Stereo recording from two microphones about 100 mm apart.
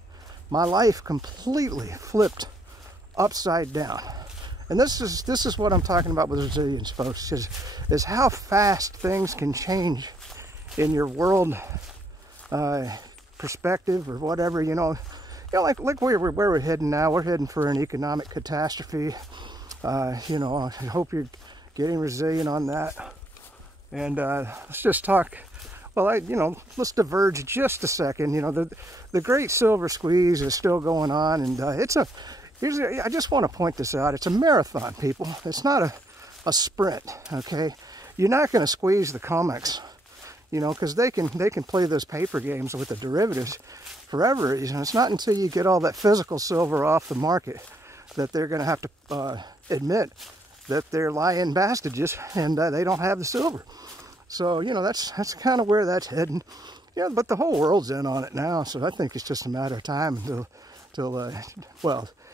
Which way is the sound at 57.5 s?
45° right (ahead or behind).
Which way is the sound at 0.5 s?
40° right (ahead or behind).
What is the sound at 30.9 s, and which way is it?
Speech, 45° right (ahead or behind).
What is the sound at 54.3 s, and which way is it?
Speech, 50° right (ahead or behind).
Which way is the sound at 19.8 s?
35° right (ahead or behind).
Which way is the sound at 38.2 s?
30° right (ahead or behind).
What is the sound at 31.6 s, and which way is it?
Speech, 30° right (ahead or behind).